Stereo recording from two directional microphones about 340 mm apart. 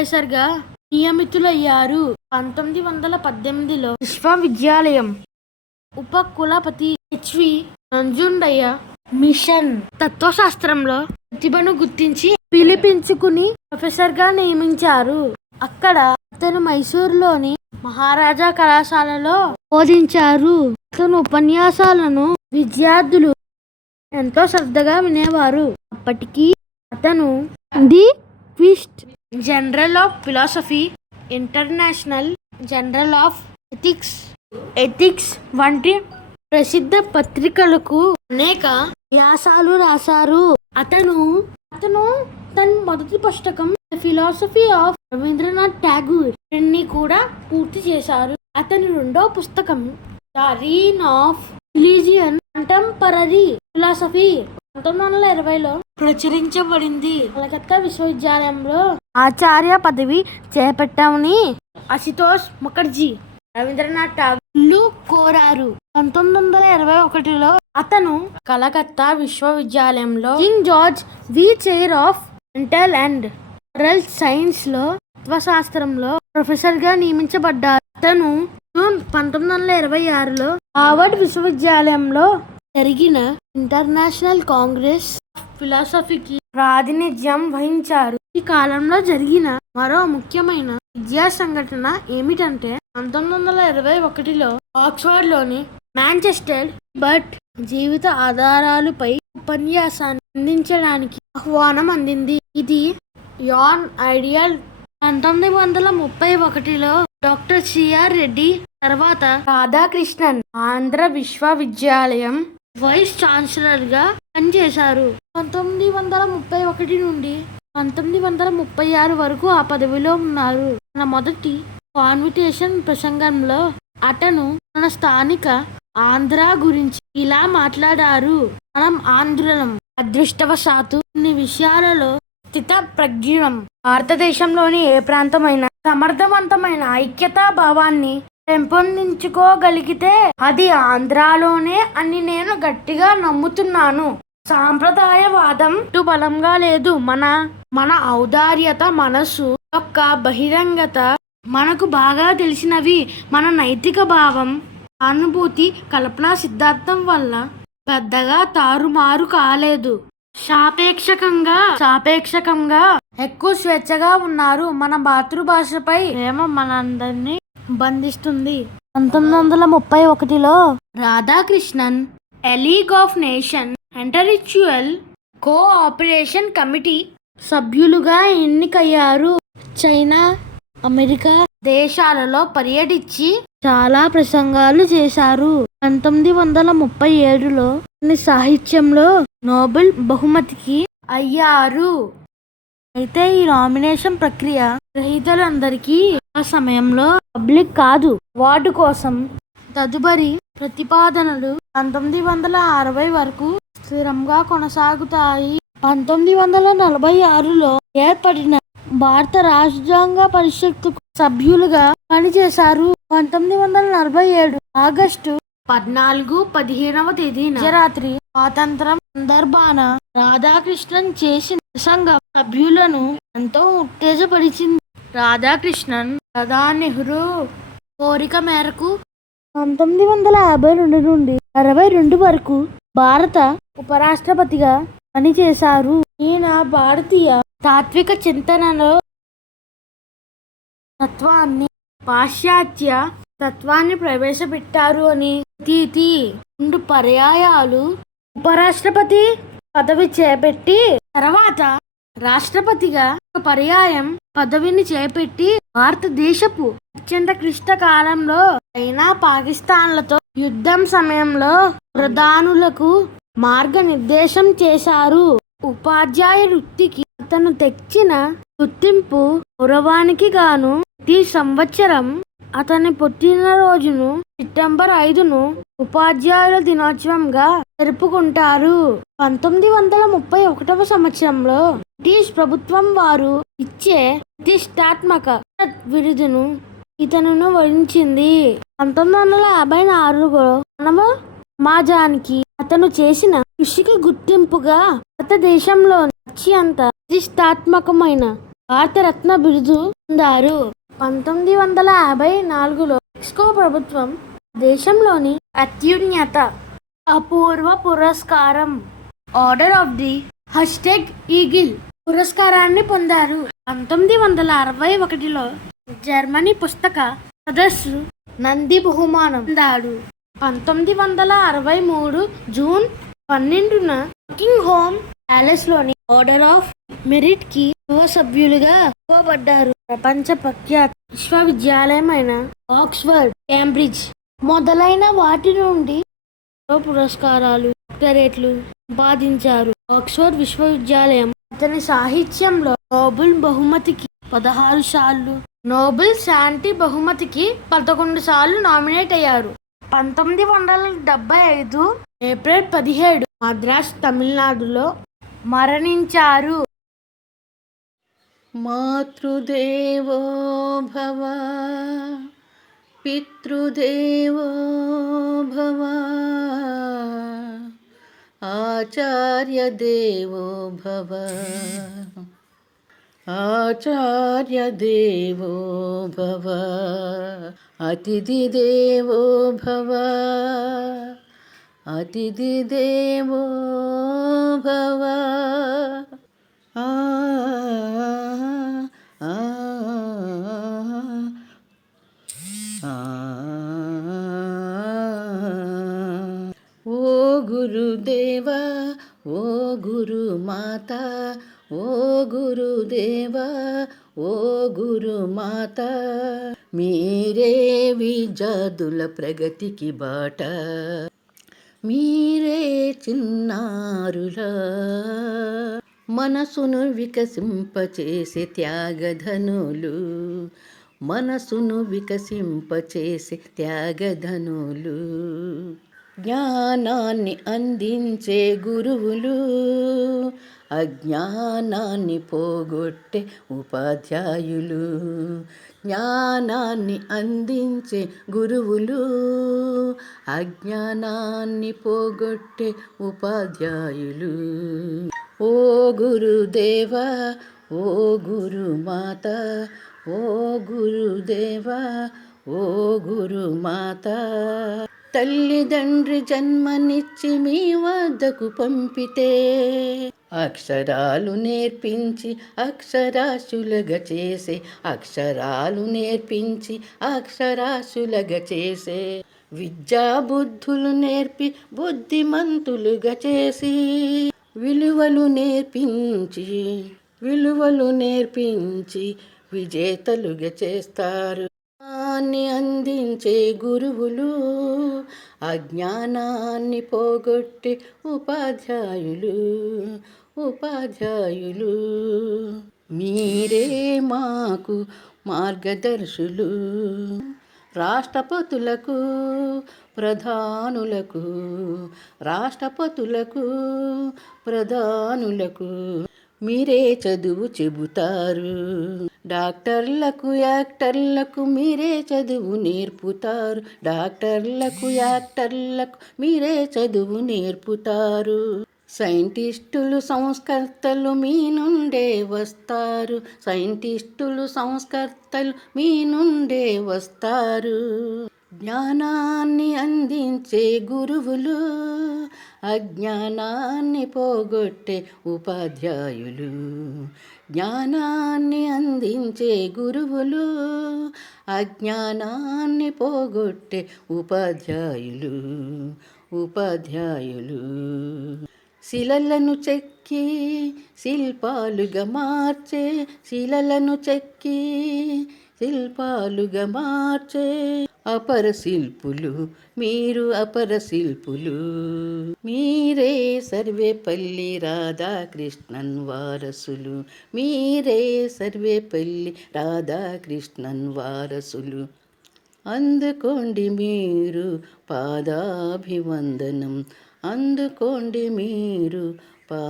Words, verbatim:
ప్రొఫెసర్గా నియమితులయ్యారు. పంతొమ్మిది వందల పద్దెనిమిదిలో విశ్వవిద్యాలయం ఉపకులపతి హెచ్వి నంజుండయ్య మిషన్ తత్వశాస్త్రంలో ప్రతిభను గుర్తించి పిలిపించుకుని ప్రొఫెసర్గా నియమించారు. అక్కడ అతను మైసూరులోని మహారాజా కళాశాలలో బోధించారు. అతను ఉపన్యాసాలను విద్యార్థులు ఎంతో శ్రద్ధగా వినేవారు. అప్పటికి అతను the క్విస్ట్ general of philosophy, international general of ethics ethics వంటి ప్రసిద్ధ పత్రికలకు అనేక వ్యాసాలు రాశారు. అతను అతను తన మొదటి పుస్తకం ఫిలాసఫీ ఆఫ్ రవీంద్రనాథ్ ఠాగూర్ ని కూడా పూర్తి చేశారు. అతని రెండో పుస్తకం the reign of religion కంటెంపరరీ philosophy పంతొమ్మిది వందల ఇరవైలో ప్రచురించబడింది. కలకత్తా విశ్వవిద్యాలయంలో ఆచార్య పదవి చేపట్టామని అశుతోష్ ముఖర్జీ రవీంద్రనాథ్ ఠాగూర్ కోరారు. పంతొమ్మిది వందల ఇరవై ఒకటిలో అతను కలకత్తా విశ్వవిద్యాలయంలో king George we chair of mental and moral science లో తత్వశాస్త్రంలో ప్రొఫెసర్ గా నియమించబడ్డారు. అతను జూన్ పంతొమ్మిది వందల ఇరవై ఆరులో హార్వర్డ్ విశ్వవిద్యాలయంలో జరిగిన ఇంటర్నేషనల్ కాంగ్రెస్ ఫిలాసఫీకి ప్రాతినిధ్యం వహించారు. ఈ కాలంలో జరిగిన మరో ముఖ్యమైన విద్యా సంఘటన ఏమిటంటే పంతొమ్మిది వందల ఇరవై ఒకటిలో ఆక్స్ఫర్డ్ లోని మాంచెస్టర్ బట్ జీవిత ఆధారాలపై ఉపన్యాసాన్ని అందించడానికి ఆహ్వానం అందింది. ఇది యాన్ ఐడియల్. పంతొమ్మిది వందల ముప్పై ఒకటిలో డాక్టర్ సిఆర్ రెడ్డి తర్వాత రాధాకృష్ణన్ ఆంధ్ర విశ్వవిద్యాలయం వైస్ ఛాన్సలర్ గా పనిచేశారు. పంతొమ్మిది వందల ముప్పై ఒకటి నుండి పంతొమ్మిది వందల ముప్పై ఆరు వరకు ఆ పదవిలో ఉన్నారు. తన మొదటి కాన్విటేషన్ ప్రసంగంలో అతను తన స్థానిక ఆంధ్ర గురించి ఇలా మాట్లాడారు. మనం ఆంధ్రులం. అదృష్టవశాత్తు కొన్ని విషయాలలో స్థిత ప్రజ్ఞం. భారతదేశంలోని ఏ ప్రాంతమైన సమర్థవంతమైన ఐక్యతా భావాన్ని పెంపొందించుకోగలిగితే అది ఆంధ్రాలోనే అని నేను గట్టిగా నమ్ముతున్నాను. సాంప్రదాయవాదం ఇటు బలంగా లేదు. మన మన ఔదార్యత, మనసు యొక్క బహిరంగత మనకు బాగా తెలిసినవి. మన నైతిక భావం సానుభూతి కల్పనా సిద్ధాంతం వల్ల పెద్దగా తారుమారు కాలేదు. సాపేక్షకంగా సాపేక్షకంగా ఎక్కువ స్వేచ్ఛగా ఉన్నారు. మన మాతృభాషపై ప్రేమ మనందరినీ బంధిస్తుంది. పంతొమ్మిది వందల ముప్పై ఒకటిలో రాధాకృష్ణన్ ఎ league of nation intellectual cooperation committee సభ్యులుగా ఎన్నికయ్యారు. చైనా, అమెరికా దేశాలలో పర్యటించి చాలా ప్రసంగాలు చేశారు. పంతొమ్మిది వందల ముప్పై ఏడులో సాహిత్యంలో నోబెల్ బహుమతికి అయ్యారు. అయితే ఈ నామినేషన్ ప్రక్రియ గ్రహీతలందరికీ ఆ సమయంలో పబ్లిక్ కాదు. వార్డు కోసం తదుపరి ప్రతిపాదనలు పంతొమ్మిది వందల అరవై వరకు స్థిరంగా కొనసాగుతాయి. పంతొమ్మిది వందల నలభై ఆరులో ఏర్పడిన భారత రాజ్యాంగ పరిషత్తు సభ్యులుగా పనిచేశారు. పంతొమ్మిది వందల నలభై ఏడు ఆగస్టు పద్నాలుగు పదిహేనవ తేదీన రాత్రి స్వాతంత్రం సందర్భాన రాధాకృష్ణన్ చేసిన ప్రసంగం సభ్యులను ఎంతో ఉత్తేజపరిచింది. రాధాకృష్ణన్ ప్రధాని నెహ్రూ కోరిక మేరకు పంతొమ్మిది వందల యాభై రెండు నుండి అరవై రెండు వరకు భారత ఉపరాష్ట్రపతిగా పనిచేశారు. ఈయన భారతీయ తాత్విక చింతనలో తత్వాన్ని పాశ్చాత్య తత్వాన్ని ప్రవేశపెట్టారు అని తీతి రెండు పర్యాయాలు ఉపరాష్ట్రపతి పదవి చేపట్టి తర్వాత రాష్ట్రపతిగా ఒక పర్యాయం పదవిని చేపట్టి భారతదేశపు అత్యంత క్లిష్ట కాలంలో చైనా పాకిస్తాన్లతో యుద్ధం సమయంలో ప్రధానులకు మార్గనిర్దేశం చేశారు. ఉపాధ్యాయ వృత్తికి అతను తెచ్చిన గుర్తింపు గౌరవానికి గాను ఈ సంవత్సరం అతని పుట్టినరోజును సెప్టెంబర్ ఐదును ఉపాధ్యాయుల దినోత్సవంగా జరుపుకుంటారు. పంతొమ్మిది వందల ముప్పై ఒకటవ సంవత్సరంలో బ్రిటిష్ ప్రభుత్వం వారు ఇచ్చే ప్రతిష్టాత్మక విరుదును ఇతనును వరించింది. పంతొమ్మిది వందల యాభై నాలుగులో మానవ సమాజానికి అతను చేసిన కృషికి గుర్తింపుగా భారతదేశంలోని అత్యంత ప్రతిష్టాత్మకమైన భారతరత్న బిరుదు పొందారు. పంతొమ్మిది వందల యాభై నాలుగులో మెక్సికో ప్రభుత్వం దేశంలోని అత్యున్నత అపూర్వ పురస్కారం order of the hashtag eagle పురస్కారాన్ని పొందారు. పంతొమ్మిది వందల అరవై ఒకటిలో జర్మనీ పుస్తక సదస్సు నంది బహుమానం పొందాడు. పంతొమ్మిది వందల అరవై మూడు జూన్ పన్నెండున బకింగ్ హోమ్ ప్యాలెస్ లోని ఆర్డర్ ఆఫ్ మెరిట్ కి సభ్యులుగా ఇవ్వబడ్డారు. ప్రపంచ ప్రఖ్యాత విశ్వవిద్యాలయమైన ఆక్స్ఫర్డ్, కేంబ్రిడ్జ్ మొదలైన వాటి నుండి పురస్కారాలు, డాక్టరేట్లు సంపాదించారు. ఆక్స్ఫర్డ్ విశ్వవిద్యాలయం అతని సాహిత్యంలో నోబెల్ బహుమతికి పదహారు సార్లు, నోబెల్ శాంతి బహుమతికి పదకొండు సార్లు నామినేట్ అయ్యారు. పంతొమ్మిది వందల డెబ్బై ఐదు ఏప్రిల్ పదిహేడు మద్రాస్, తమిళనాడులో మరణించారు. మాతృదేవో భవ, పితృదేవో భవ, ఆచార్య దేవో భవ, ఆచార్య దేవో భవ, అతిథి దేవో భవ, అతిథి దేవో భవ. ఆ ఓ గురుదేవా, ఓ గురుమాత, ఓ గురుదేవా, ఓ గురుమాత, మీరే విద్యార్థుల ప్రగతికి బాట, మీరే చిన్నారులా మనసును వికసింపచేసే త్యాగధనులు, మనసును వికసింపచేసే త్యాగధనులు, జ్ఞానాన్ని అందించే గురువులు, అజ్ఞానాన్ని పోగొట్టే ఉపాధ్యాయులు, జ్ఞానాన్ని అందించే గురువులు, అజ్ఞానాన్ని పోగొట్టే ఉపాధ్యాయులు. ఓ గురుదేవా, ఓ గురుమాత, ఓ గురుదేవా, ఓ గురుమాత, తల్లిదండ్రి జన్మనిచ్చి మీ వద్దకు పంపితే అక్షరాలు నేర్పించి అక్షరాస్యులుగా చేసే, అక్షరాలు నేర్పించి అక్షరాస్యులుగా చేసే, విద్యా బుద్ధులు నేర్పి బుద్ధిమంతులుగా చేసి, విలువలు నేర్పించి విలువలు నేర్పించి విజేతలుగా చేస్తారు. జ్ఞానాన్ని అందించే గురువులు, అజ్ఞానాన్ని పోగొట్టే ఉపాధ్యాయులు, ఉపాధ్యాయులు. మీరే మాకు మార్గదర్శులు, రాష్ట్రపతులకు ప్రధానులకు, రాష్ట్రపతులకు ప్రధానులకు మీరే చదువు చెబుతారు, డాక్టర్లకు యాక్టర్లకు మీరే చదువు నేర్పుతారు, డాక్టర్లకు యాక్టర్లకు మీరే చదువు నేర్పుతారు, సైంటిస్టులు సంస్కర్తలు మీ నుండే వస్తారు, సైంటిస్టులు సంస్కర్తలు మీ నుండే వస్తారు. జ్ఞానాన్ని అందించే గురువులు, అజ్ఞానాన్ని పోగొట్టే ఉపాధ్యాయులు, జ్ఞానాన్ని అందించే గురువులు, అజ్ఞానాన్ని పోగొట్టే ఉపాధ్యాయులు, ఉపాధ్యాయులు. శిలలను చెక్కి శిల్పాలుగా మార్చే, శిలలను చెక్కి శిల్పాలుగా మార్చే అపర శిల్పులు మీరు, అపర శిల్పులు. మీరే సర్వేపల్లి రాధాకృష్ణన్ వారసులు, మీరే సర్వేపల్లి రాధాకృష్ణన్ వారసులు. అందుకోండి మీరు పాదాభివందనం, అందుకోండి మీరు పా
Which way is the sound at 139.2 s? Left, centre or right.
Centre.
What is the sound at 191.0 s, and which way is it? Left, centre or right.
Speech, centre.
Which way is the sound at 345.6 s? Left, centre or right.
Centre.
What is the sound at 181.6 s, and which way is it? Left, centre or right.
A woman's voice, centre.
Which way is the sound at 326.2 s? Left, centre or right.
Centre.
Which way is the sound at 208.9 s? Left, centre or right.
Centre.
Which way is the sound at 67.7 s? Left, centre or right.
Centre.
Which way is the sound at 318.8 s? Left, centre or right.
Left.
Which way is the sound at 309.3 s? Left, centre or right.
Centre.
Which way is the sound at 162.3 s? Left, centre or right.
Centre.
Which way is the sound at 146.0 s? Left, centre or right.
Centre.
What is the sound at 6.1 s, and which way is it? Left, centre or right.
Speech, centre.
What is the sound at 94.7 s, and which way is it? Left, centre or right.
A woman's voice, centre.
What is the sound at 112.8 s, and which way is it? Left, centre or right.
A woman's voice, centre.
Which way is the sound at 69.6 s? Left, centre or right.
Centre.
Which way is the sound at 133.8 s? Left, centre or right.
Centre.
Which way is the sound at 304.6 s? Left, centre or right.
Centre.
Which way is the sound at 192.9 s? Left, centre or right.
Centre.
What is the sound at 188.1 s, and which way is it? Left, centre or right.
Speech, centre.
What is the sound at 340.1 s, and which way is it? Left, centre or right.
A woman's voice, centre.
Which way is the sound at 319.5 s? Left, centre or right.
Centre.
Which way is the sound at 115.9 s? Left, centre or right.
Centre.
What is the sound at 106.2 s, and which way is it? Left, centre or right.
A woman's voice, centre.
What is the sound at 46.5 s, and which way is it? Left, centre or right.
A child's voice, centre.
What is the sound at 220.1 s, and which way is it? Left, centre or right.
A woman's voice, centre.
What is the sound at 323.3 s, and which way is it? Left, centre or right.
A woman's voice, centre.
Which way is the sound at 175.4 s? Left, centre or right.
Centre.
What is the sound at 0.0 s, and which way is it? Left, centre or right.
Speech, centre.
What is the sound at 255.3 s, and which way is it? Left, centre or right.
A woman's voice, centre.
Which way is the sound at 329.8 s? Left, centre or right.
Centre.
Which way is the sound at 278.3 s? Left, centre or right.
Centre.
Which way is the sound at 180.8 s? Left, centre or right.
Centre.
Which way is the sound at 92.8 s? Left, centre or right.
Centre.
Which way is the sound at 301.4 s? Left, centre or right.
Centre.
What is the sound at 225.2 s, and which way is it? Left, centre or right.
A woman's voice, centre.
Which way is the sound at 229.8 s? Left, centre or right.
Centre.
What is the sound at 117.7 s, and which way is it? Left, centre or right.
Speech, centre.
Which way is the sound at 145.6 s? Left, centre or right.
Left.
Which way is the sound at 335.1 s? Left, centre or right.
Left.